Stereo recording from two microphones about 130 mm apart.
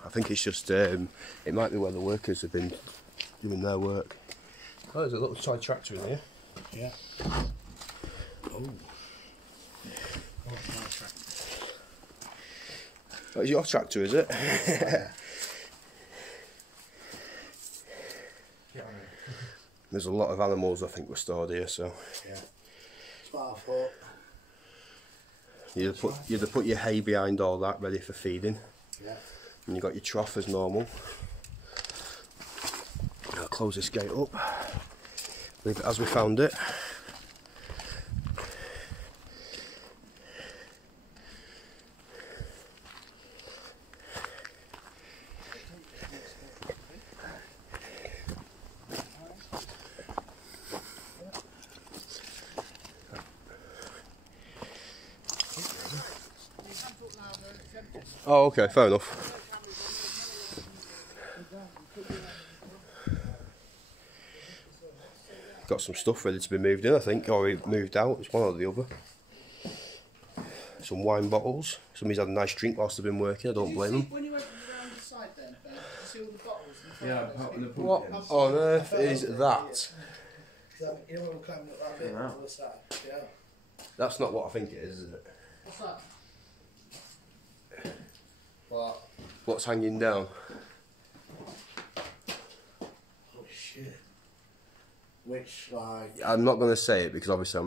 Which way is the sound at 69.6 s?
30° left (ahead or behind).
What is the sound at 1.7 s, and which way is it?
Speech, 15° left (ahead or behind).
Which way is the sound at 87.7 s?
15° right (ahead or behind).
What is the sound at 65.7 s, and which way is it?
Speech, centre (ahead or behind).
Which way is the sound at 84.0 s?
10° right (ahead or behind).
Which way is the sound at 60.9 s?
15° left (ahead or behind).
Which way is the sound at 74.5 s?
10° right (ahead or behind).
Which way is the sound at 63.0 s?
5° left (ahead or behind).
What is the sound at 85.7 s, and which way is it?
Speech, 90° left.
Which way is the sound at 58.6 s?
Centre (ahead or behind).